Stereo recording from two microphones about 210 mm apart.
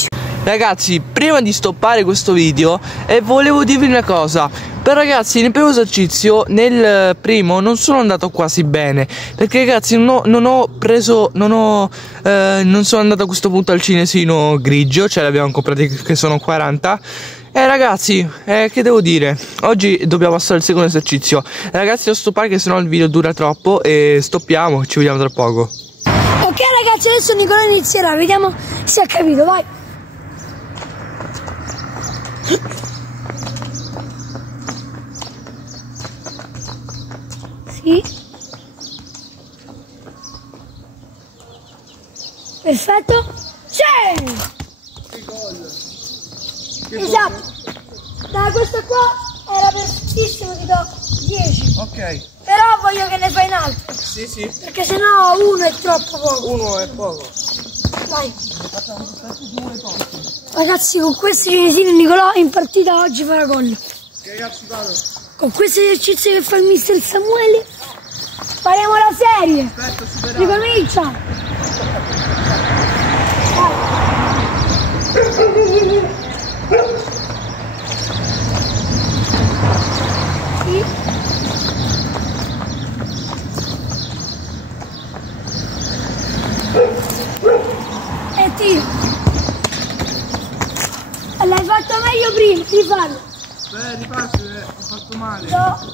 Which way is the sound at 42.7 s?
30° right (ahead or behind).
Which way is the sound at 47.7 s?
10° left (ahead or behind).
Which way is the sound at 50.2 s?
15° left (ahead or behind).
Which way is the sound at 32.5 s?
25° right (ahead or behind).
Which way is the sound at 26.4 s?
30° left (ahead or behind).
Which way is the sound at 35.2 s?
10° left (ahead or behind).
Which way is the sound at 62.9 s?
45° right (ahead or behind).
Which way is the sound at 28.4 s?
10° right (ahead or behind).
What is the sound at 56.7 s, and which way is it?
Horse, centre (ahead or behind).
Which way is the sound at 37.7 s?
35° right (ahead or behind).